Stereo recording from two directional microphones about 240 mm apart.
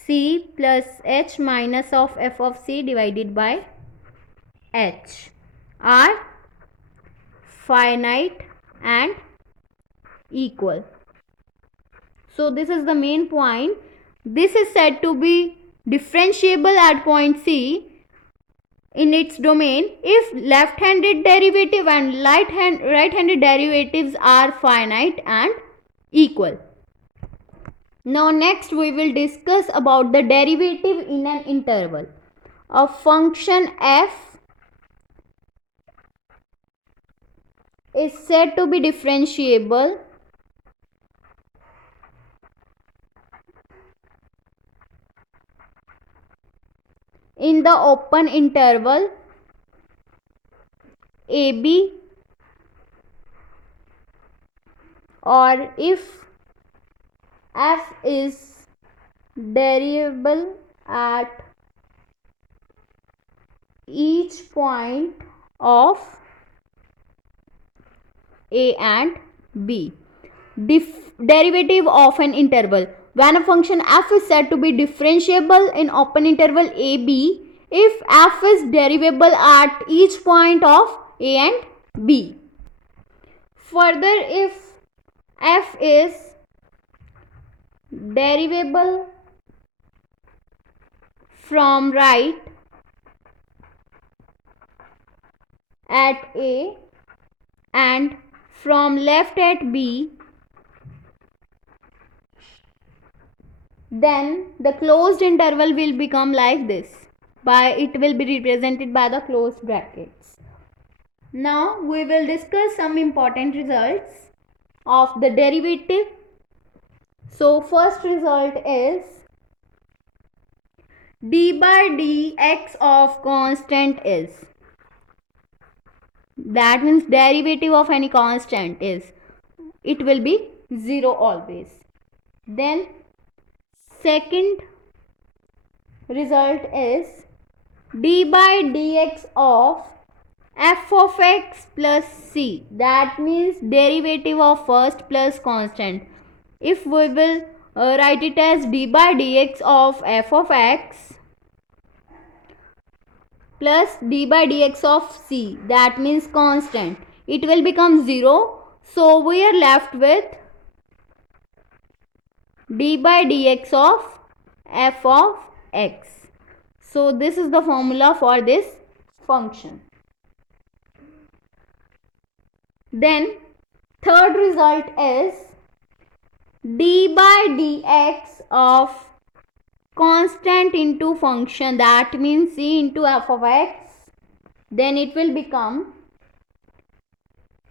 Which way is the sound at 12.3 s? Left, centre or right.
Left.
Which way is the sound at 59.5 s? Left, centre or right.
Centre.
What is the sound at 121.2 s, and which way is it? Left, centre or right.
Child singing, left.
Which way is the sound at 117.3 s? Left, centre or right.
Left.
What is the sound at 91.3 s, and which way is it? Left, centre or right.
A woman's voice, left.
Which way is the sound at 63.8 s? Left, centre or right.
Centre.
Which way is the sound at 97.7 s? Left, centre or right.
Left.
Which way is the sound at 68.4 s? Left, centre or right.
Left.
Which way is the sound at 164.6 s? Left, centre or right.
Left.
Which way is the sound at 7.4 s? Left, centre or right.
Left.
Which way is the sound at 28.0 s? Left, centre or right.
Left.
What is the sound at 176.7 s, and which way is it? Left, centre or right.
Speech, left.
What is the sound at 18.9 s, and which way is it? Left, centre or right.
A woman's voice, left.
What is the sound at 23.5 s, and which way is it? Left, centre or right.
A woman's voice, left.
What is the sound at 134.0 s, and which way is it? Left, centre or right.
A woman's voice, left.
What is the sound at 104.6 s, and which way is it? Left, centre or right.
A woman's voice, centre.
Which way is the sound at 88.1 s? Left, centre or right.
Left.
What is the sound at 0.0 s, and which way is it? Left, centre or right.
A woman's voice, left.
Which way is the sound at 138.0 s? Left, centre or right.
Left.